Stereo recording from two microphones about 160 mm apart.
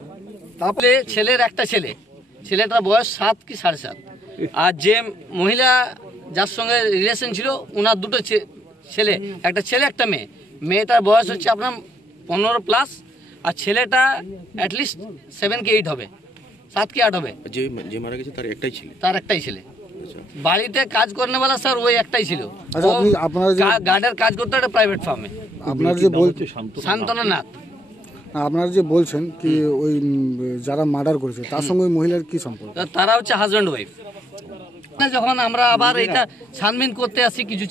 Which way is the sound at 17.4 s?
90° left.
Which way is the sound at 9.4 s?
15° left (ahead or behind).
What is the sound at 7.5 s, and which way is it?
A man's voice, 20° left (ahead or behind).